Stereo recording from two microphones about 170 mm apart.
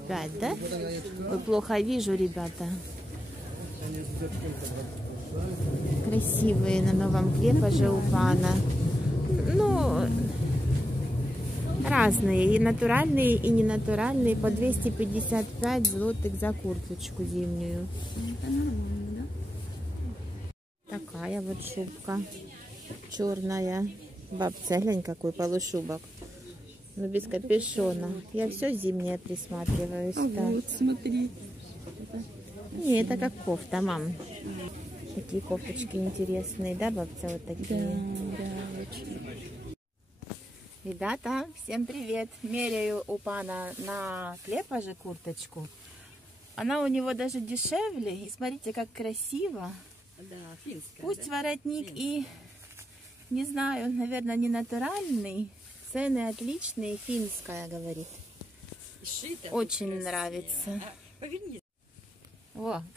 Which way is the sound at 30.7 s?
80° right.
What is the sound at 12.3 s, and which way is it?
A woman's voice, 5° right (ahead or behind).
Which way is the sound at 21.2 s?
Centre (ahead or behind).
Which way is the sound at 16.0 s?
10° left (ahead or behind).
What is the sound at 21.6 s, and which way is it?
A woman's voice, 15° right (ahead or behind).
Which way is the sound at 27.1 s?
10° right (ahead or behind).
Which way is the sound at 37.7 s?
70° right (ahead or behind).